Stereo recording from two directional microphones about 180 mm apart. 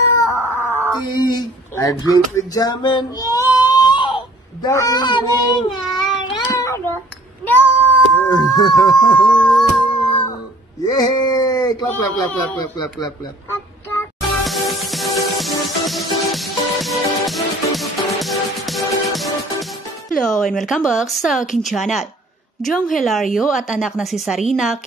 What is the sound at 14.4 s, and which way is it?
Music, centre (ahead or behind).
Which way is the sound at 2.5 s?
20° left (ahead or behind).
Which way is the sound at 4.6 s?
20° left (ahead or behind).